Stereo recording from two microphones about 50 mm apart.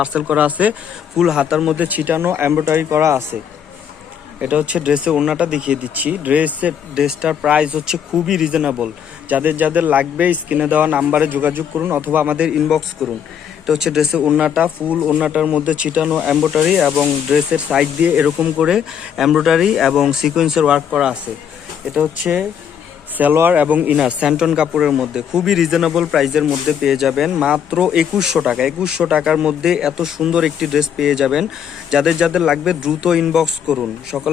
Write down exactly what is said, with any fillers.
Parcel করা আছে, ফুল হাতার মধ্যে ছিটানো এমব্রয়ডারি করা আছে। এটা হচ্ছে ড্রেসের ওড়নাটা দেখিয়ে দিচ্ছি। ড্রেসের ড্রেসটার প্রাইস হচ্ছে খুবই রিজনেবল। যাদের যাদের লাগবে স্ক্রিনে দেওয়া নাম্বারে যোগাযোগ করুন অথবা আমাদের ইনবক্স করুন। এটা হচ্ছে ড্রেসের ওড়নাটা, ফুল ওড়নাটার মধ্যে ছিটানো এমব্রয়ডারি এবং ড্রেসের সাইড দিয়ে এরকম করে এমব্রয়ডারি এবং সিকোয়েন্সের ওয়ার্ক করা আছে। এটা হচ্ছে সালোয়ার এবং ইনার স্যান্টন কাপড়ের মধ্যে খুবই রিজনেবল প্রাইসের মধ্যে পেয়ে যাবেন মাত্র একুশশো টাকা। একুশশো টাকার মধ্যে এত সুন্দর একটি ড্রেস পেয়ে যাবেন। যাদের যাদের লাগবে দ্রুত ইনবক্স করুন। সকল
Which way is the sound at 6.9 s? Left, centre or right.
Centre.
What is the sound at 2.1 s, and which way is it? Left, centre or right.
Speech, right.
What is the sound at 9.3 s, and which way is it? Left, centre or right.
A man's voice, right.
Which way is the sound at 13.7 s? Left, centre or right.
Centre.